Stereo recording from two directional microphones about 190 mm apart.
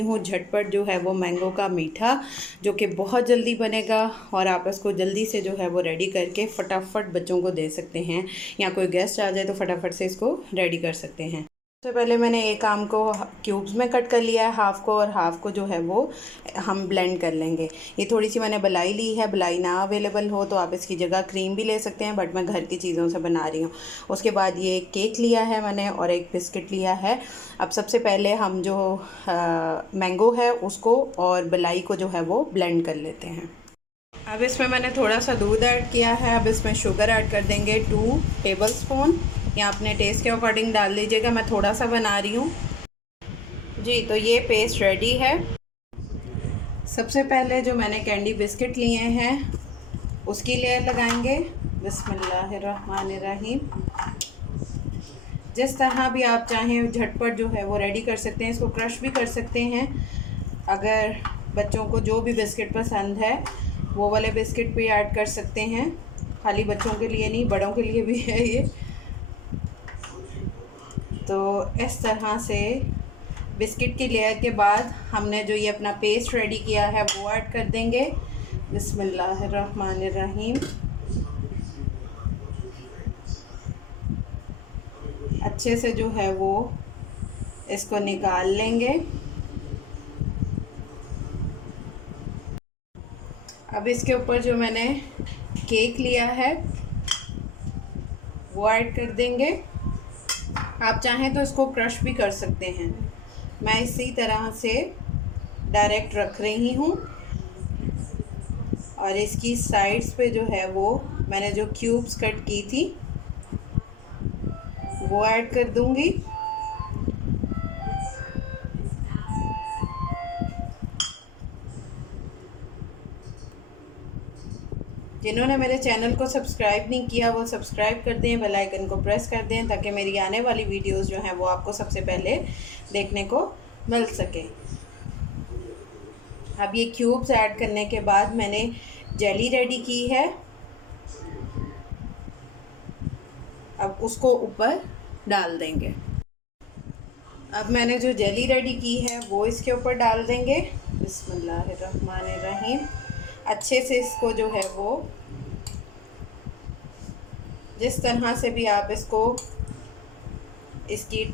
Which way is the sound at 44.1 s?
35° left (ahead or behind).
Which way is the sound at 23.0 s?
10° left (ahead or behind).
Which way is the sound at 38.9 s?
15° left (ahead or behind).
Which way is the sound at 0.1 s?
5° left (ahead or behind).